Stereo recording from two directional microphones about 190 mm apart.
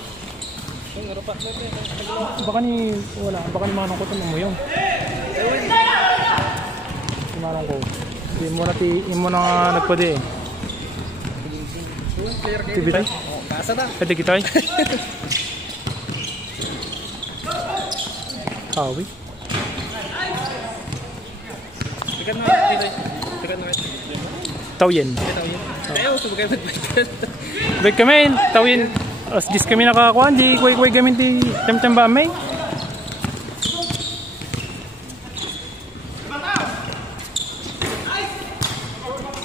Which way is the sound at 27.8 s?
5° left (ahead or behind).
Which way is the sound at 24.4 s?
Centre (ahead or behind).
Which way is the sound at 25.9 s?
55° left (ahead or behind).